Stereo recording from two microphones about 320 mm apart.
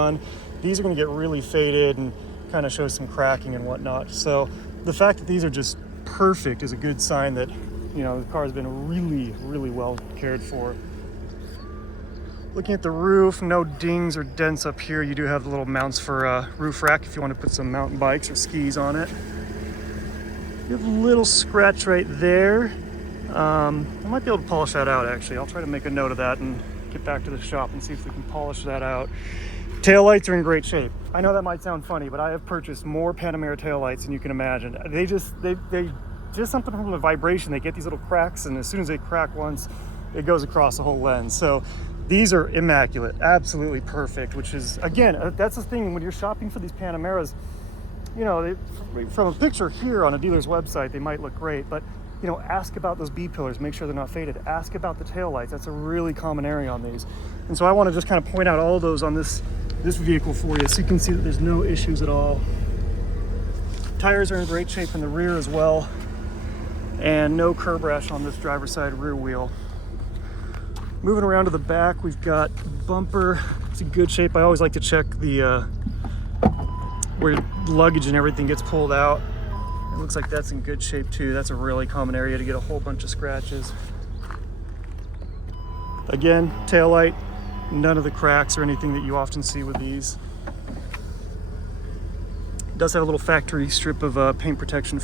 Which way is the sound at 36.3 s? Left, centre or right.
Centre.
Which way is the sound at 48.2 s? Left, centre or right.
Centre.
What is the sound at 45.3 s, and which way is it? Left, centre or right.
Speech, centre.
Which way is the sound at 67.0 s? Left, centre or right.
Centre.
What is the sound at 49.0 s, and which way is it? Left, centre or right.
Speech, centre.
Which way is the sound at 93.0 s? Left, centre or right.
Centre.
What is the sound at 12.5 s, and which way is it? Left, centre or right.
Speech, centre.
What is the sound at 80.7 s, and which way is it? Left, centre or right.
Speech, right.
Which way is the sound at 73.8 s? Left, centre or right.
Centre.